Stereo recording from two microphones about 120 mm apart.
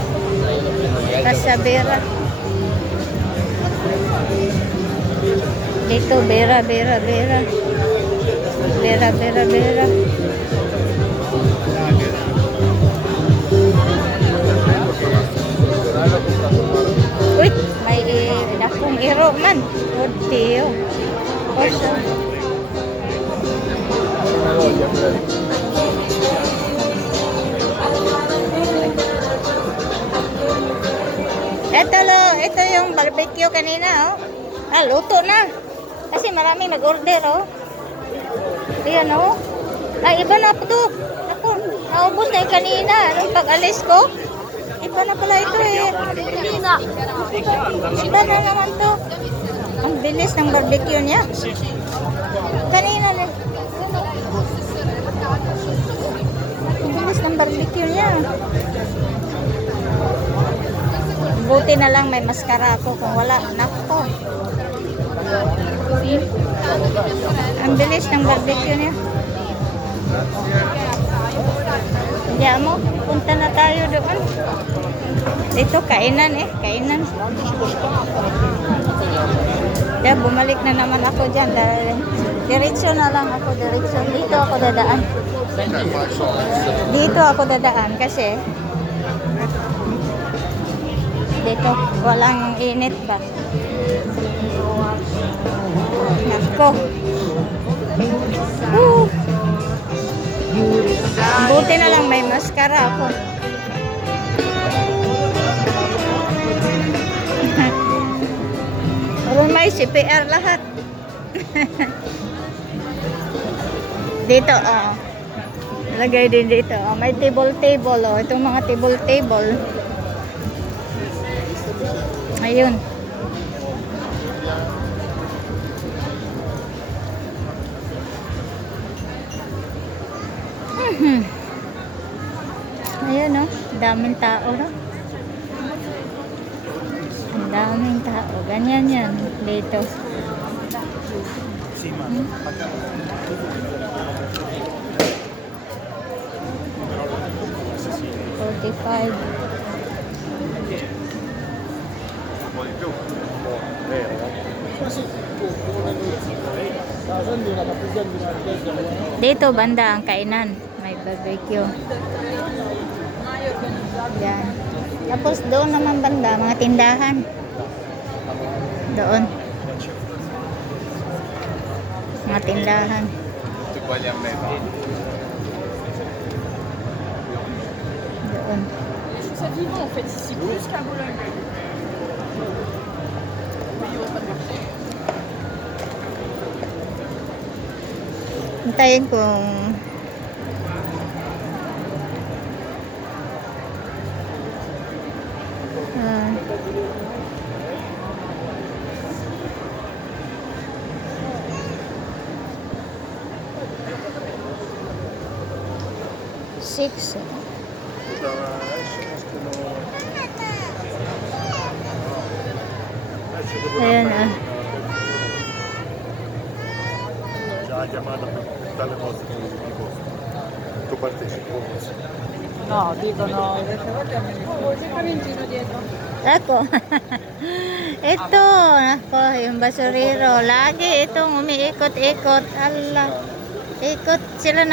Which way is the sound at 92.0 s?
40° right (ahead or behind).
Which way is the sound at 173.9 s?
25° right (ahead or behind).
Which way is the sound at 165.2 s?
60° right (ahead or behind).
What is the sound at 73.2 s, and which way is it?
Speech, 75° right (ahead or behind).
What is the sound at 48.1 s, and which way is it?
Speech, 50° right (ahead or behind).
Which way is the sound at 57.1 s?
40° right (ahead or behind).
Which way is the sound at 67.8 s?
5° left (ahead or behind).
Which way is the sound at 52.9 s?
40° right (ahead or behind).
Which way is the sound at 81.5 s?
60° right (ahead or behind).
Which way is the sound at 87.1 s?
30° right (ahead or behind).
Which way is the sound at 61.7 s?
45° right (ahead or behind).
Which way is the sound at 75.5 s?
65° right (ahead or behind).